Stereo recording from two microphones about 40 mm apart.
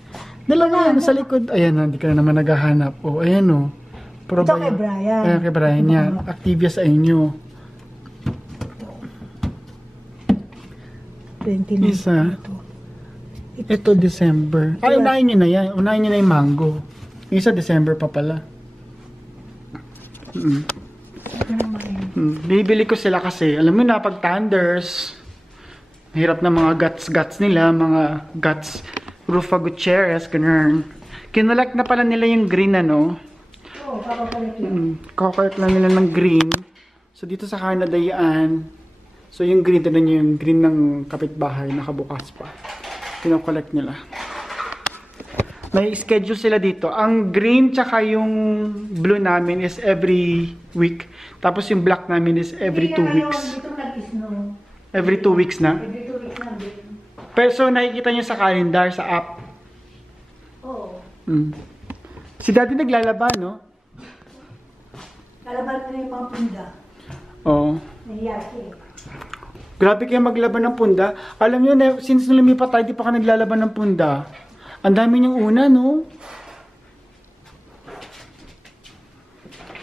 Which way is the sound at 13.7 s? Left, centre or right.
Centre.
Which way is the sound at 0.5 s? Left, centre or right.
Centre.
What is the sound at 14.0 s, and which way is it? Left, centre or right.
Speech, centre.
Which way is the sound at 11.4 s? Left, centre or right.
Right.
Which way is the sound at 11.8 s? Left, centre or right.
Centre.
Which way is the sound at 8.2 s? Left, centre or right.
Centre.